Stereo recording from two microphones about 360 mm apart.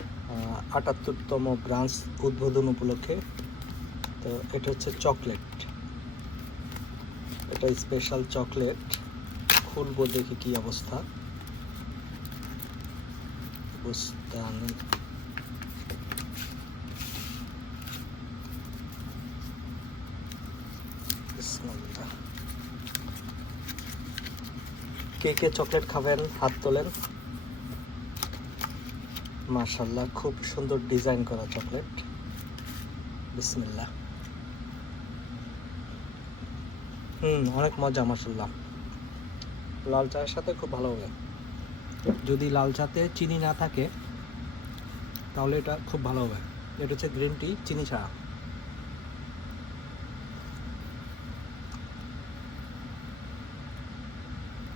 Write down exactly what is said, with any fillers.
আটাত্তরতম branch উদ্বোধন উপলক্ষে। তো এটা হচ্ছে চকলেট, এটা স্পেশাল চকলেট। খুলবো দেখি কি অবস্থা। বুস্তানি কে কে চকলেট খাবেন হাত তোলেন। মাশাআল্লাহ, খুব সুন্দর ডিজাইন করা চকলেট। বিসমিল্লাহ। হুম অনেক মজা মাশাআল্লাহ। লাল চায়ের সাথে খুব ভালো হবে। যদি লাল চাতে চিনি না থাকে তাহলে এটা খুব ভালো হবে। এটা হচ্ছে গ্রিন টি চিনি ছাড়া।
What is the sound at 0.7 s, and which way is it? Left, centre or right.
Speech, centre.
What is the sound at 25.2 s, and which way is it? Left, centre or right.
Speech, centre.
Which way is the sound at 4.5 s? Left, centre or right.
Centre.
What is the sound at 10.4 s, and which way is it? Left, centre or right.
Speech, centre.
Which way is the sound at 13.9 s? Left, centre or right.
Centre.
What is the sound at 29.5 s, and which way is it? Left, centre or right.
Speech, centre.